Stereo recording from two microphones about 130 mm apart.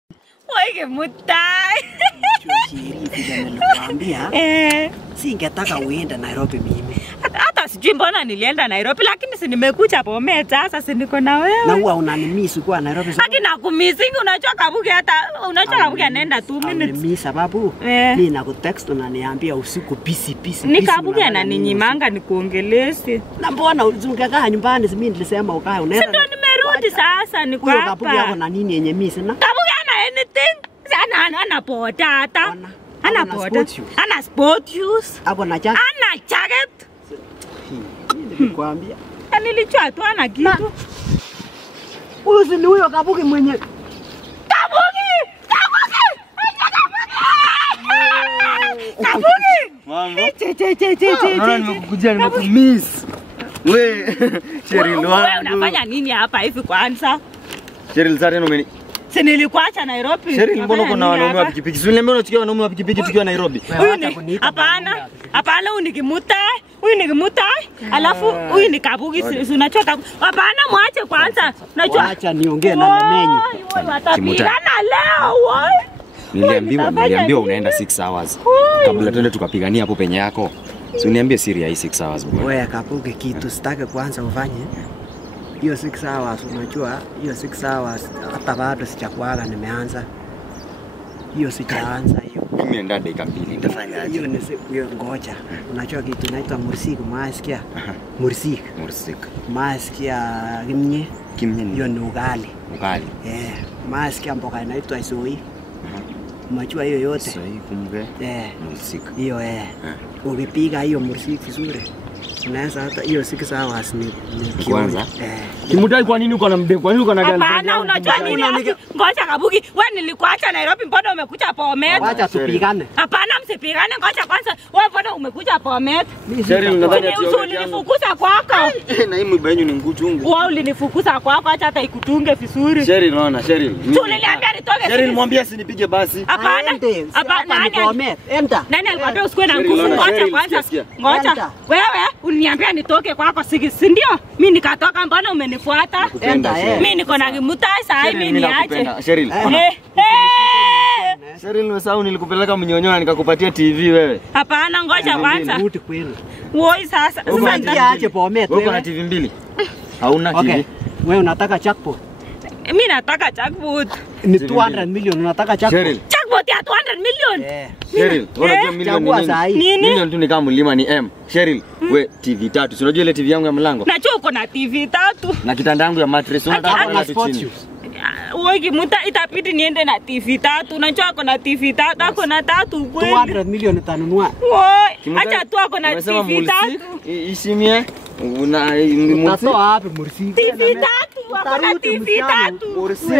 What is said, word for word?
Oike mutai. Eh, singetaka uende Nairobi mimi. Hata sijui mbona nilienda Nairobi lakini si nimekuja Bomet sasa si niko na wewe. Na huwa unanimiss kwa Nairobi. Haki nakumiss unajua Kabuki hata unajua Kabuki anaenda two minutes. Mimi sababu mimi nakutext unaniambia usiku busy busy. Ni Kabuki ananinyimanga nikuongeleze. Na mbona ungekaa nyumbani mimi nilisema ukae unaenda. Sio nimerudi sasa niko hapa. Kabuki yako na nini yenye mimi sina? Kabuki ana anything. Ana ana pota hata. Ana pota. Ana sport shoes. Hapo na jacket. Ana jacket. Nilikwambia. Nilichua tu ana kitu. Huyo si huyo Kabuki mwenye. Kabuki! Kabuki! Kabuki! Mambo. Che che che che che. Naona nimekuja nimekumiss. Wewe, Cheryl wangu. Wewe unafanya nini hapa hivi kwanza? Cheryl sasa nini? Si nilikuacha Nairobi. Cheryl mbona kuna wanaume wa pikipiki? Si niambia unachukia wanaume wa pikipiki tukiwa Nairobi. Hapana. Hapana huyu ni Kimuta. Huyu ni Kimuta. Alafu huyu ni Kabuki. Si unachoka. Hapana muache kwanza. Unajua acha niongee na Lemenyi. Kimuta. Leo wewe. Niliambiwa niliambiwa unaenda six hours. Kabla twende tukapigania hapo penye yako. Si uniambie siri ya hii six hours bwana. Wewe Kabuki kitu sitaki kwanza ufanye. Hiyo six hours unajua hiyo six hours hata bado sijakuaga nimeanza. Hiyo sijaanza hiyo. Mimi nenda dakika mbili nitafanya aje? Hiyo ni hiyo ngoja. Unajua kitu inaitwa mursik maasikia? Mursik. Mursik. Maasikia kimnye? Kimnye. Hiyo ni ugali. Ugali. Eh, maasikia mboga inaitwa isoi. Unajua hiyo yote? Isoi kumbe. Eh, mursik. Hiyo eh. Ukipiga hiyo mursik vizuri. Unaweza hata hiyo six hours ni kwanza. Eh. Kimutai kwa nini uko na mbegu? Kwa nini uko na gari? Hapana unajua nini? Ngoja Kabuki, wewe nilikuacha Nairobi mbona umekuja Bomet? Acha tupigane. Hapana msipigane, ngoja kwanza. Wewe mbona umekuja Bomet? Cheryl nadhani ati ulinifukuza kwako. Na hii mwibanyu ni nguchungu. Wewe ulinifukuza kwako acha hata ikutunge vizuri. Cheryl naona Cheryl. Tuliniambia nitoke. Cheryl mwambie asinipige basi. Hapana. Hapana Bomet. Enda. Nani alikwambia usikue na nguvu? Ngoja kwanza. Ngoja. Wewe uliniambia nitoke kwako si ndio? Mimi nikatoka mbona umenifuata? Mimi niko na Kimuta sasa hivi ni aje? Cheryl. Cheryl nimesahau nilikupeleka Mnyonyoa nikakupatia T V wewe. Hapana ngoja kwanza. Woi sasa sasa aje Bomet wewe. Uko na T V mbili? Hauna T V. Wewe unataka jackpot? Mimi nataka jackpot. Ni two hundred million unataka jackpot? Jackpot ya two hundred million. Cheryl, unajua milioni nini? Milioni tu ni kama mlima ni M. Cheryl, we T V tatu. Si unajua ile T V yangu ya mlango? Najua uko na T V tatu. Na kitanda yangu ya mattress unataka na sport shoes. Wewe Kimuta itabidi niende na T V tatu. Unajua uko na T V tatu, uko na tatu kweli. two hundred million utanunua. Wewe, acha tu uko na T V tatu. Isimie una mtoto wapi Mursi? T V tatu, uko na T V tatu.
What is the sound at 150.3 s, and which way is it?
Speech, centre (ahead or behind).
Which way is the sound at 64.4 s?
5° left (ahead or behind).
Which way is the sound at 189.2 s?
15° right (ahead or behind).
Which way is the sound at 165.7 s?
15° left (ahead or behind).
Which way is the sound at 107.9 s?
Centre (ahead or behind).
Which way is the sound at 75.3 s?
Centre (ahead or behind).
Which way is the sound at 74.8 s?
10° right (ahead or behind).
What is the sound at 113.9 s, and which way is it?
Speech, 25° left (ahead or behind).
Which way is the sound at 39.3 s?
5° left (ahead or behind).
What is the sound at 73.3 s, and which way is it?
Speech, 15° left (ahead or behind).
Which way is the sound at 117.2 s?
15° left (ahead or behind).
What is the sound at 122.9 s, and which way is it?
A man's voice, 5° left (ahead or behind).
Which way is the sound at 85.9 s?
Centre (ahead or behind).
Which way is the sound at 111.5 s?
20° left (ahead or behind).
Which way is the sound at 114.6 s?
5° right (ahead or behind).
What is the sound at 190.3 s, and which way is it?
Speech, 25° left (ahead or behind).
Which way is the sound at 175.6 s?
15° left (ahead or behind).